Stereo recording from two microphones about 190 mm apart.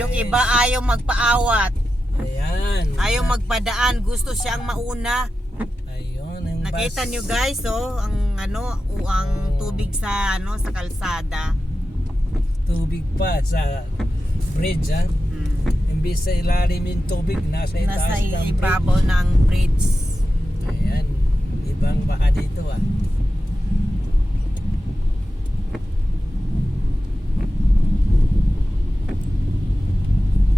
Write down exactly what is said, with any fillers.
Yung iba ayaw magpaawat. Ayan. Ayaw magpadaan, gusto siyang mauna. Ayun, yung nakita bus. Nyo guys, oh, ang ano, o ang oh. tubig sa ano sa kalsada. Tubig pa sa bridge, ha? Hmm. Imbis sa ilalim yung tubig, nasa itaas nasa ng ibabaw bridge. ng bridge. Ayan, ibang baha dito, ah.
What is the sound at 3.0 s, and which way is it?
Speech, 5° right (ahead or behind).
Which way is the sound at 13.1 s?
55° left (ahead or behind).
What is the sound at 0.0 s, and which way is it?
Speech, 5° right (ahead or behind).